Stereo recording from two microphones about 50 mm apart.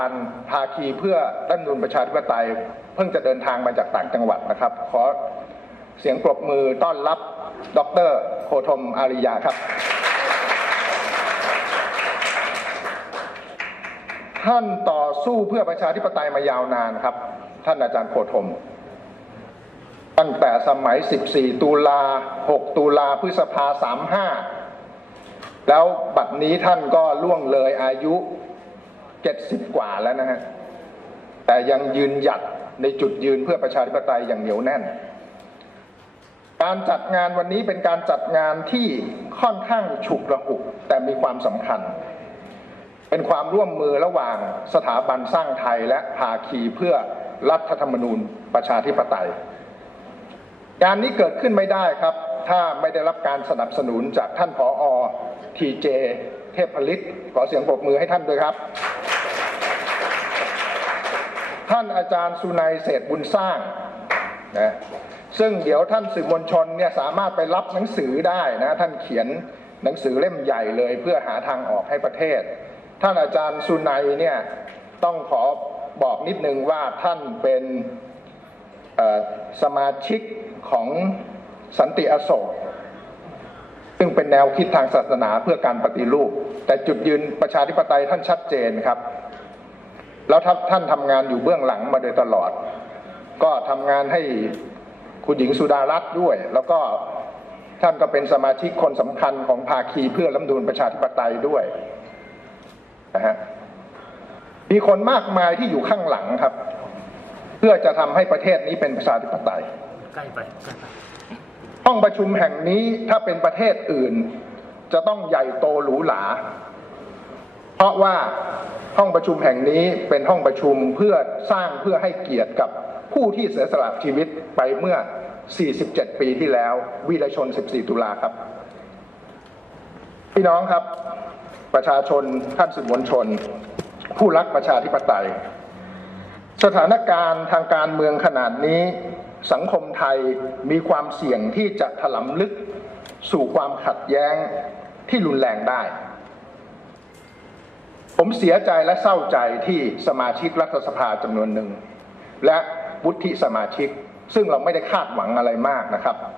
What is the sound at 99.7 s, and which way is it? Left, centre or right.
A man's voice, right.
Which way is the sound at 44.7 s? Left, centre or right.
Right.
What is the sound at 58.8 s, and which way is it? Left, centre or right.
Applause, centre.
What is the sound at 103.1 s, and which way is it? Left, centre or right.
Speech, right.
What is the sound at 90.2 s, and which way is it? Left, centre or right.
A man's voice, right.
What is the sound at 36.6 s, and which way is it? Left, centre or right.
A man's voice, right.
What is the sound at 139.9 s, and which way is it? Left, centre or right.
A man's voice, right.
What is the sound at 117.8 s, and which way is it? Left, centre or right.
A man's voice, right.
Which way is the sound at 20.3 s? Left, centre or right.
Right.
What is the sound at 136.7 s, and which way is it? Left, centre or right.
A man's voice, right.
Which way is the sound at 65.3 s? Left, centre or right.
Right.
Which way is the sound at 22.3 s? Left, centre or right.
Right.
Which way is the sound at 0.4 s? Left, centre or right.
Right.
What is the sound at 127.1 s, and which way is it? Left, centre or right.
A man's voice, right.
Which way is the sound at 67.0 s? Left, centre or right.
Right.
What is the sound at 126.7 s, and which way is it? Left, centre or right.
A man's voice, centre.